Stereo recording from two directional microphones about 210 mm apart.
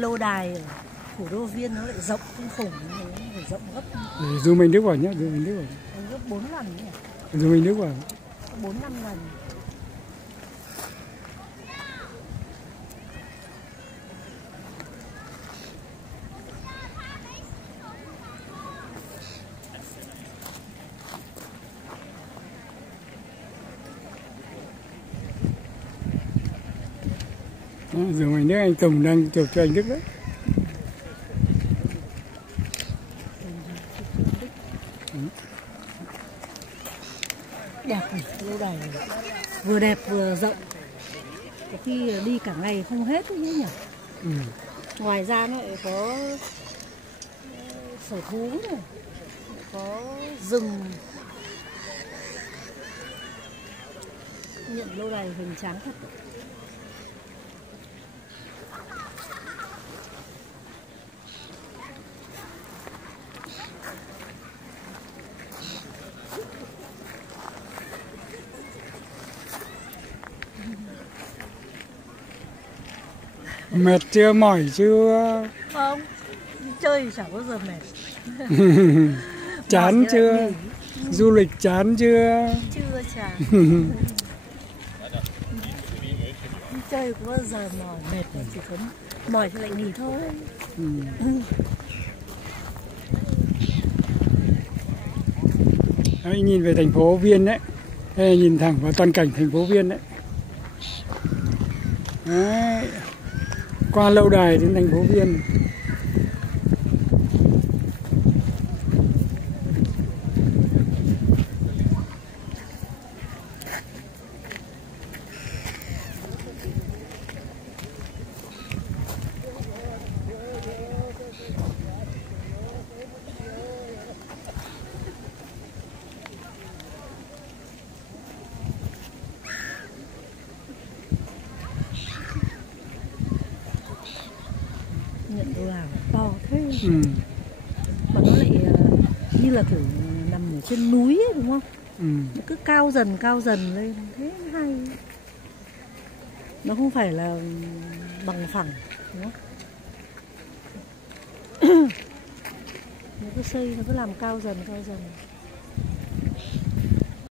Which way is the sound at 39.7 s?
45° right (ahead or behind).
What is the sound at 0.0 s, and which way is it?
Speech, 5° left (ahead or behind).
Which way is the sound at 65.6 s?
45° right (ahead or behind).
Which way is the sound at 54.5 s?
25° right (ahead or behind).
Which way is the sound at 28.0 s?
10° left (ahead or behind).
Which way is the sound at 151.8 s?
45° left (ahead or behind).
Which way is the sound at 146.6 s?
40° left (ahead or behind).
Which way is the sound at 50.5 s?
15° right (ahead or behind).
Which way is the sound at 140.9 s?
40° left (ahead or behind).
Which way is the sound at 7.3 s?
10° left (ahead or behind).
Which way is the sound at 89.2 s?
45° left (ahead or behind).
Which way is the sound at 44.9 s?
35° right (ahead or behind).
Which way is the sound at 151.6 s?
25° left (ahead or behind).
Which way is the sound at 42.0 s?
45° right (ahead or behind).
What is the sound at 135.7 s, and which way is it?
Speech, 40° left (ahead or behind).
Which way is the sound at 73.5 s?
Centre (ahead or behind).